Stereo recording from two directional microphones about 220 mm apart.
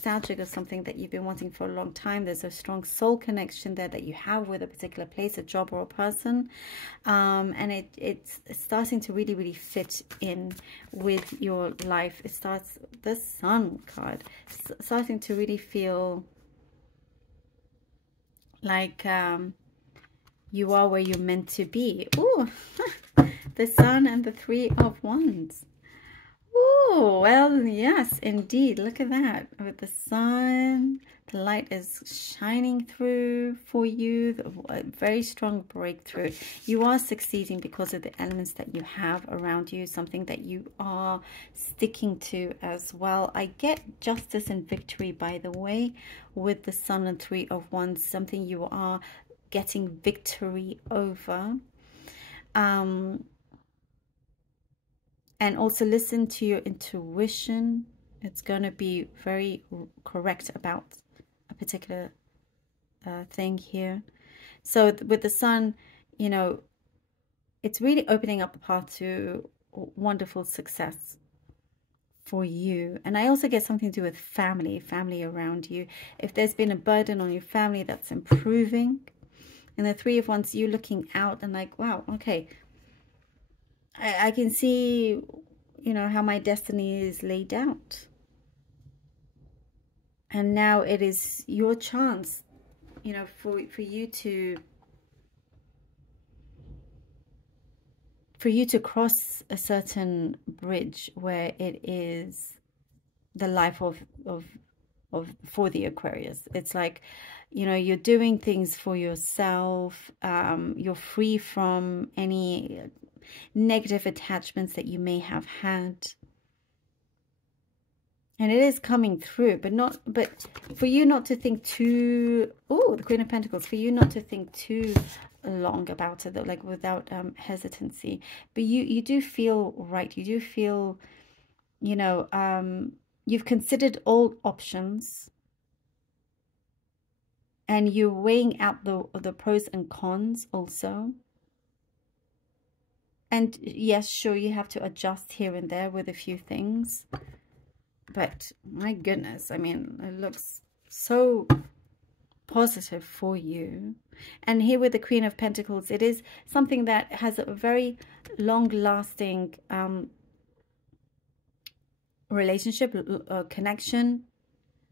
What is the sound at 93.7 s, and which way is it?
Speech, 45° left (ahead or behind).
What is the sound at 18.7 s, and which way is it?
Speech, 40° left (ahead or behind).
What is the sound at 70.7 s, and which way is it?
A woman's voice, 45° left (ahead or behind).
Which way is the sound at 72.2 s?
40° left (ahead or behind).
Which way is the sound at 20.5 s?
45° left (ahead or behind).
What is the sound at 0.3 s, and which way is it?
Speech, 45° left (ahead or behind).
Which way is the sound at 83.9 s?
40° left (ahead or behind).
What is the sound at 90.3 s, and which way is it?
Speech, 40° left (ahead or behind).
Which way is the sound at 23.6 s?
40° left (ahead or behind).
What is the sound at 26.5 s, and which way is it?
Speech, 40° left (ahead or behind).